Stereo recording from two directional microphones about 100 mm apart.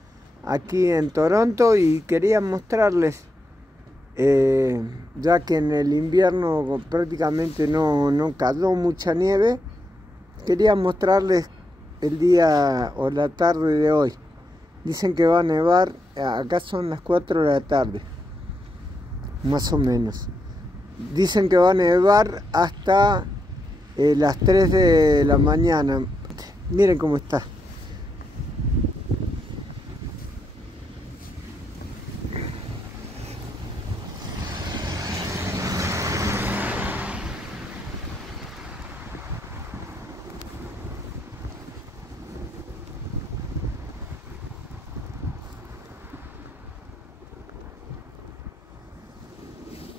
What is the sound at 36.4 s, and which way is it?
Vehicle, 20° right (ahead or behind).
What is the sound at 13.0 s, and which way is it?
Speech, 50° right (ahead or behind).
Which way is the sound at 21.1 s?
45° right (ahead or behind).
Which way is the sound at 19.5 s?
45° right (ahead or behind).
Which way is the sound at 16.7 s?
60° right (ahead or behind).